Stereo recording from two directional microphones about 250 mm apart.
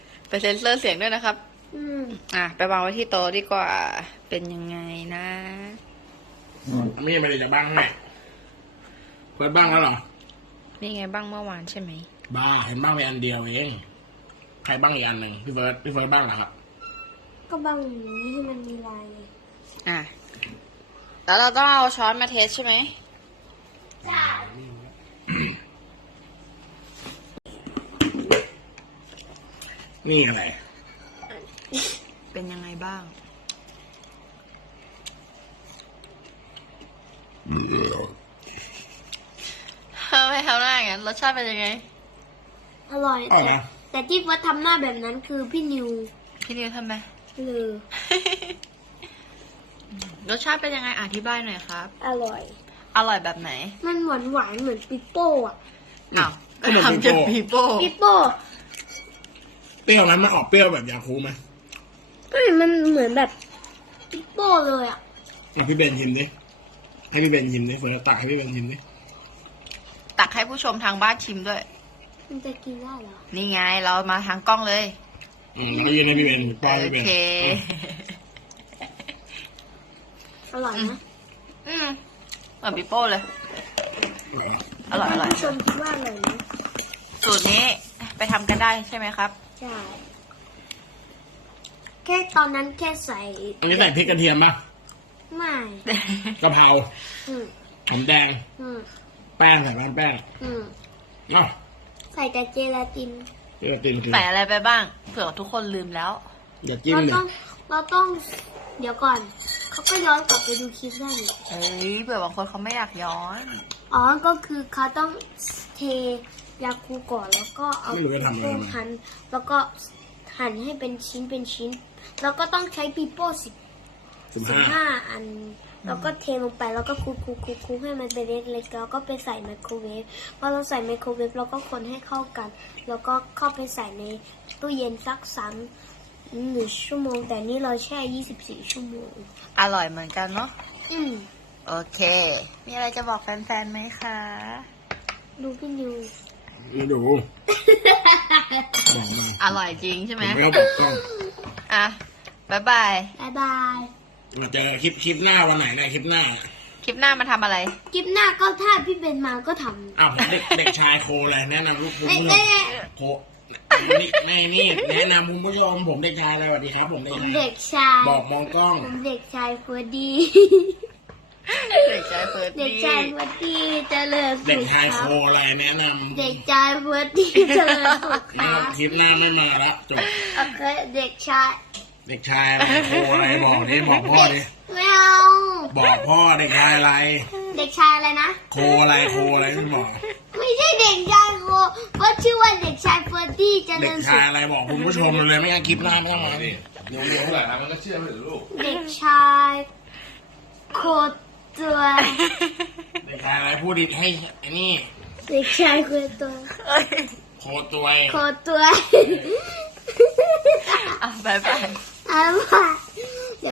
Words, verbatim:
ไปเซ็นเซอร์เสียงด้วยนะครับอืมอ่ะไปวางไว้ที่โต๊ะดีกว่าเป็นยังไงนะมีอะไรจะบ้างไหมเปิดบ้างแล้วหรอนี่ไงบ้างเมื่อวานใช่ไหมบ้าเห็นบ้างมีอันเดียวเองใครบ้างอีกอันหนึ่งพี่เฟิร์สพี่เฟิร์สบ้างเหรอครับก็บ้างอย่างนี้ที่มันมีลายอ่ะแล้วเราต้องเอาช้อนมาเทสใช่ไหมใช่นี่อะไรเป็นยังไงบ้างทำไมทำหน้าอย่างนั้นรสชาติเป็นยังไงอร่อยแต่แต่ที่เฟิร์สทำหน้าแบบนั้นคือพี่นิวพี่นิวทำไมลือรสชาติเป็นยังไงอธิบายหน่อยครับอร่อยอร่อยแบบไหนมันหวานหวานเหมือนปิโป้อ่ะอ้าวก็ทำจากปิโป้ปิโป้เปรี้ยวนั้นมันออกเปรี้ยวแบบยาคูไหมก็มันเหมือนแบบปิโป้เลยอ่ะเอาพี่เบนชิมดิให้พี่เบนชิมดิเฟิร์สตักให้พี่เบนชิมดิตักให้ผู้ชมทางบ้านชิมด้วยมันจะกินได้เหรอนี่ไงเรามาทางกล้องเลยอืมแล้วก็ยืนให้พี่เบนป้อนพี่เบนโอเคอร่อยนะอืมเหมือนปิโป้เลยอร่อยอร่อยผู้ชมคิดว่าอร่อยนะสูตรนี้ไปทำกันได้ใช่ไหมครับใช่แค่ตอนนั้นแค่ใส่อันนี้ใส่พริกกระเทียมป่ะไม่กะเพราหอมแดงแป้งใส่บ้านแป้งอ๋อใส่แต่เจลาตินเจลาตินใส่อะไรไปบ้างเผื่อทุกคนลืมแล้วอย่าจิ้มเลยเราต้องเราต้องเดี๋ยวก่อนเขาก็ย้อนกลับไปดูคลิปได้เลยเอ้ยเผื่อบางคนเขาไม่อยากย้อนอ๋อก็คือเขาต้องเทยาคูก่อนแล้วก็เอาหั่นแล้วก็หั่นให้เป็นชิ้นเป็นชิ้นแล้วก็ต้องใช้ปีโป้สิบสิบห้าอันแล้วก็เทลงไปแล้วก็คลุกคลุกคลุกคลุกให้มันเป็นเล็กๆแล้วก็ไปใส่ไมโครเวฟพอเราใส่ไมโครเวฟเราก็คนให้เข้ากันแล้วก็เข้าไปใส่ในตู้เย็นสักสามหนึ่งชั่วโมงแต่นี่เราแช่ยี่สิบสี่ชั่วโมงอร่อยเหมือนกันเนาะอืมโอเคมีอะไรจะบอกแฟนๆไหมคะดูพี่นิวไม่ดูอร่อยจริงใช่ไหมไม่ต้องกล้องอ่ะบายบายบายบายมาเจอคลิปคลิปหน้าวันไหนเนี่ยคลิปหน้าคลิปหน้ามาทำอะไรคลิปหน้าก็ถ้าพี่เบนมาก็ทำอ้าวเด็กเด็กชายโคเลยแนะนำลูกผู้ชมโคนี่ไม่นี่แนะนำคุณผู้ชมผมเด็กชายสวัสดีครับผมเด็กชายเด็กชายบอกมองกล้องผมเด็กชายเฟิร์สดีเด็กชายเฟิร์สดีเด็กชายเฟิร์สดีเจริญสุขเด็กชายโคอะไรแนะนำเด็กชายเฟิร์สดีเจริญสุขครับคลิปหน้าไม่มาแล้วจบโอเคเด็กชายเด็กชายอะไรโคอะไรบอกดิบอกพ่อดิไม่เอาบอกพ่อเด็กชายอะไรเด็กชายอะไรนะโคอะไรโคอะไรไม่บอกไม่ใช่เด็กชายโคก็ชื่อว่าเด็กชายเฟิร์สดี้เจริญสุขเด็กชายอะไรบอกคุณผู้ชมเลยไม่งั้นคลิปหน้าไม่ต้องมาดิเดี๋ยวเดี๋ยวเท่าไหร่แล้วมันก็เชื่อไม่ถึงลูกเด็กชายโคตัวเด็กชายอะไรพูดดิให้ไอ้นี่เด็กชายโคตัวโคตัวโคตัวอ่ะบายบายอ่ะบาย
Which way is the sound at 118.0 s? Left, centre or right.
Left.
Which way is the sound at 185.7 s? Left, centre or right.
Left.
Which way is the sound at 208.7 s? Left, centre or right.
Centre.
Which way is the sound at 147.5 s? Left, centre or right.
Right.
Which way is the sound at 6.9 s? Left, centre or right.
Right.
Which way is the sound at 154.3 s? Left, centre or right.
Left.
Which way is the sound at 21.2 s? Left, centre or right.
Centre.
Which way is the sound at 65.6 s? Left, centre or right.
Left.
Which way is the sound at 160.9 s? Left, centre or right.
Left.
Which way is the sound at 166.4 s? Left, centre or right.
Left.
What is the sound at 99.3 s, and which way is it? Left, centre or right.
Speech, left.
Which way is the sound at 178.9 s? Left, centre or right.
Left.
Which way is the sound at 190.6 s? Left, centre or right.
Centre.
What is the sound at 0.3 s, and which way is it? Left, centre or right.
Speech, centre.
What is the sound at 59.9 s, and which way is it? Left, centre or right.
Speech, left.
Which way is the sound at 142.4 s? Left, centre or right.
Centre.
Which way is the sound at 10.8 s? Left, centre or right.
Centre.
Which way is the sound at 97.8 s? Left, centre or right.
Left.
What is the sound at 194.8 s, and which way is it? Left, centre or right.
A man's voice, left.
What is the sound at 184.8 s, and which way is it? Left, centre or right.
Child singing, centre.